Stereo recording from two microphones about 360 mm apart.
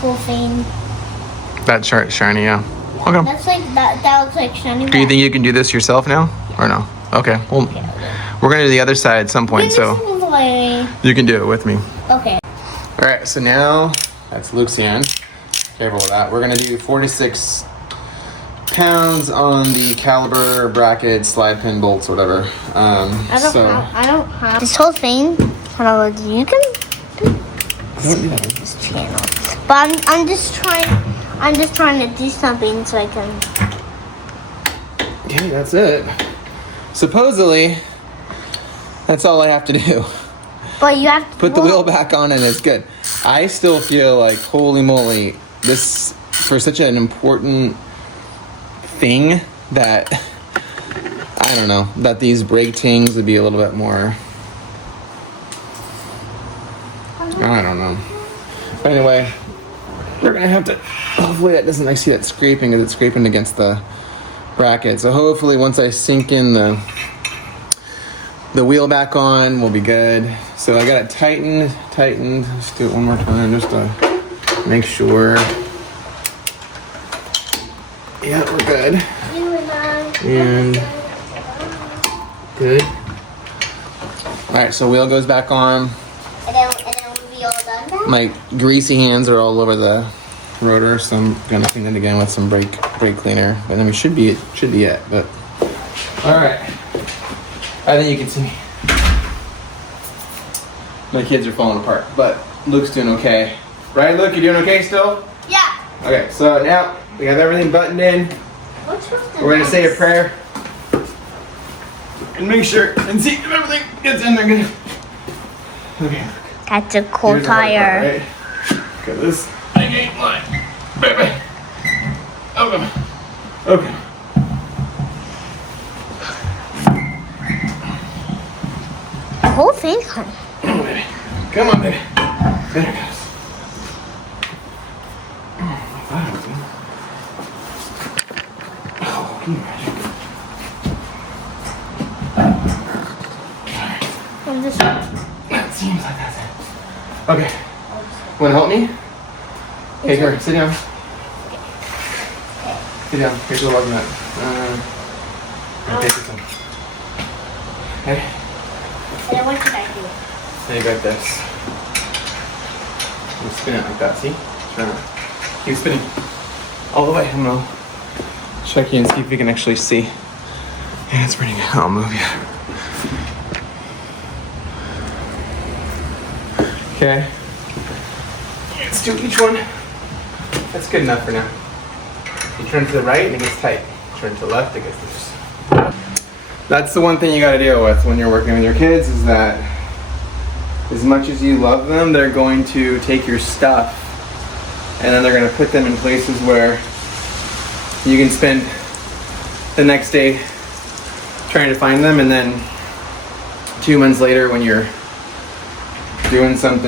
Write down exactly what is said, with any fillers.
Wolfane. That shirt, shiny, yeah. Okay. That's like that. That looks like shiny. Do you think you can do this yourself now, or no? Okay. Well, okay, okay. We're gonna do the other side at some point, so you can do it with me. Okay. All right. So now that's Luke's hand. Careful with that. We're gonna do forty-six pounds on the caliber, brackets, slide pin, bolts, whatever. Um, I don't so have, I don't have this whole thing. I don't know, you can do this channel, but I'm, I'm just trying. I'm just trying to do something so I can. Okay, that's it. Supposedly, that's all I have to do. But you have to put the wheel back on, and it's good. I still feel like, holy moly, this for such an important thing that I don't know that these brake tings would be a little bit more. I don't know. But anyway, we're gonna have to. Hopefully that doesn't. I see that scraping as it's scraping against the bracket. So hopefully once I sink in the the wheel back on, we'll be good. So I got it tightened, tightened. Let's do it one more time just to make sure. Yeah, we're good. And good. All right, so wheel goes back on. And then, and then we'll be all done now? My greasy hands are all over the rotor, so I'm gonna clean it again with some brake brake cleaner. And then we should be should be it. But all right, I think you can see my kids are falling apart, but Luke's doing okay. Right, Luke? You doing okay still? Yeah. Okay, so now we have everything buttoned in. We're gonna say a prayer and make sure and see if everything gets in there good. Okay. That's a cool Here's tire. Part, right? Okay, this thing ain't mine. Baby. Okay. Okay. The whole thing, honey. Come on, baby. Come on, baby. There it goes. Oh, can you imagine? I'm just. That seems like that's it. Okay. Want to help me? Okay, here, sit down. Sit down. Here's the lug nut. Uh, okay, sit down. Okay. And then what should I do? So you got this. You spin it like that, see? Turn it. Keep spinning. All the way. I'm gonna check you and see if you can actually see. Yeah, it's pretty good. I'll move you. Okay. Let's do each one. That's good enough for now. You turn to the right and it gets tight. Turn to the left, it gets loose. That's the one thing you gotta deal with when you're working with your kids is that as much as you love them, they're going to take your stuff and then they're gonna put them in places where you can spend the next day trying to find them, and then two months later when you're doing something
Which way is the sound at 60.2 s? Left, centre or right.
Centre.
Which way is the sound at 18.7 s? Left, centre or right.
Centre.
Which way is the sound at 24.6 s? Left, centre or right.
Centre.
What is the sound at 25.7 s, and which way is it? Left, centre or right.
Speech, centre.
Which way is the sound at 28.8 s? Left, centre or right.
Centre.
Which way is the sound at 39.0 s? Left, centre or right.
Centre.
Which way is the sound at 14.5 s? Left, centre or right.
Centre.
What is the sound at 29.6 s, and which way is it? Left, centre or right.
Ratchet, centre.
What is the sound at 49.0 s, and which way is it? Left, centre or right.
Speech, centre.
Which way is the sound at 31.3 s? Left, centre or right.
Centre.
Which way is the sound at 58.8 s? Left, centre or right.
Centre.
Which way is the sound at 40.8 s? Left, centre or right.
Centre.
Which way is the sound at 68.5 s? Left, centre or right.
Centre.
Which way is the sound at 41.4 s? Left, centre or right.
Centre.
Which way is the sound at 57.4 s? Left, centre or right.
Centre.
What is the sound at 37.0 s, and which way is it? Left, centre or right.
Speech, centre.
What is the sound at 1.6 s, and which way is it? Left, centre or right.
A woman's voice, centre.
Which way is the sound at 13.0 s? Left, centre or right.
Centre.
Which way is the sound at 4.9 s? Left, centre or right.
Centre.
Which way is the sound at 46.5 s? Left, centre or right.
Centre.